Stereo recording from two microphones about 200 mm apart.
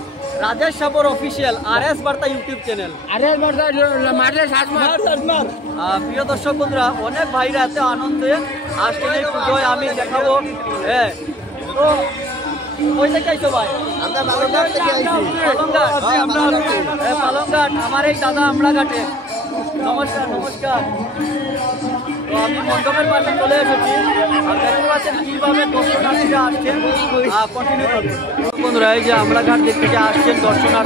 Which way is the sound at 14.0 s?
15° right (ahead or behind).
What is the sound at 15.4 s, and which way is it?
Chatter, 5° right (ahead or behind).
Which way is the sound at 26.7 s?
50° left (ahead or behind).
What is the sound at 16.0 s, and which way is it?
A man's voice, 20° right (ahead or behind).